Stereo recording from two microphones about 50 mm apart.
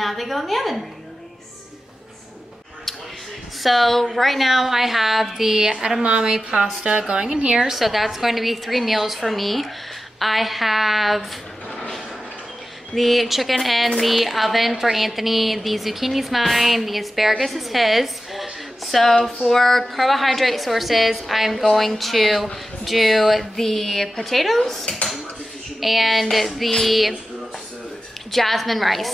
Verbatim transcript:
Now they go in the oven. So right now I have the edamame pasta going in here. So that's going to be three meals for me. I have the chicken in the oven for Anthony. The zucchini's mine. The asparagus is his. So for carbohydrate sources, I'm going to do the potatoes and the jasmine rice.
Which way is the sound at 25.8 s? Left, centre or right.
Centre.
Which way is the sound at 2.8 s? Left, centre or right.
Centre.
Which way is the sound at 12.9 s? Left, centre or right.
Centre.